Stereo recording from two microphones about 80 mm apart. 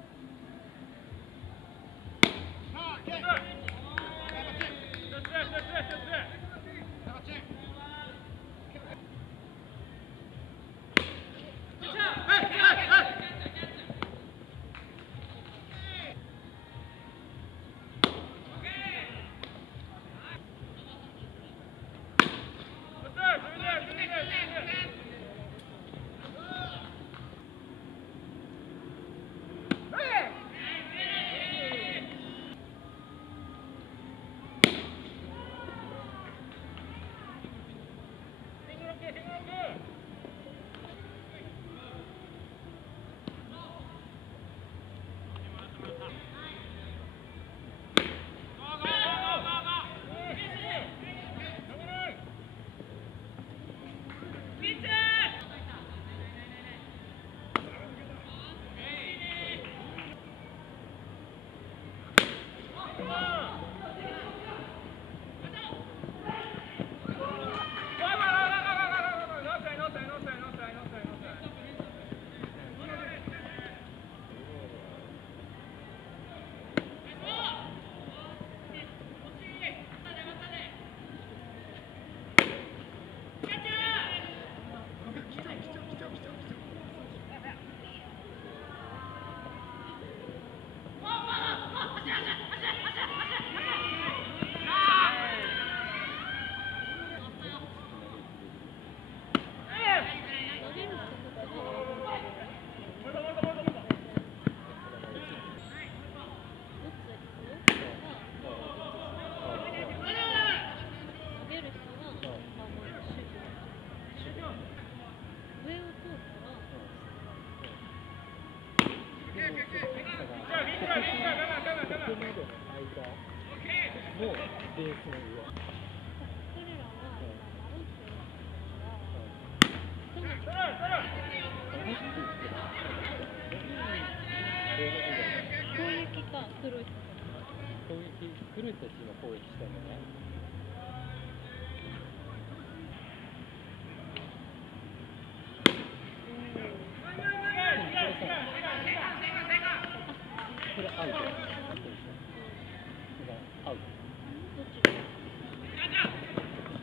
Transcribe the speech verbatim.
アウト。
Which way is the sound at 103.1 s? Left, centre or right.
Centre.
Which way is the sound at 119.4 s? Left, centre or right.
Left.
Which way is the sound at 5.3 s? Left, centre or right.
Centre.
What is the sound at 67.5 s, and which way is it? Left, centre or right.
Run, right.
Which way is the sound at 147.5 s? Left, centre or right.
Centre.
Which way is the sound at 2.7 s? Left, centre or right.
Left.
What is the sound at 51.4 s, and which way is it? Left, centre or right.
Vehicle, centre.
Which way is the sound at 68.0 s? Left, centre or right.
Centre.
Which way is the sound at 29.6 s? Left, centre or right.
Centre.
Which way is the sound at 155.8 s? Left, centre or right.
Left.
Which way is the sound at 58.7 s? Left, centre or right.
Right.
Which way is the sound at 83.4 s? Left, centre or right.
Centre.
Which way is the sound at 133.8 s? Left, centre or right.
Left.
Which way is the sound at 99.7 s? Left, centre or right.
Left.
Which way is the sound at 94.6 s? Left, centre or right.
Right.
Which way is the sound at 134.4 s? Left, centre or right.
Left.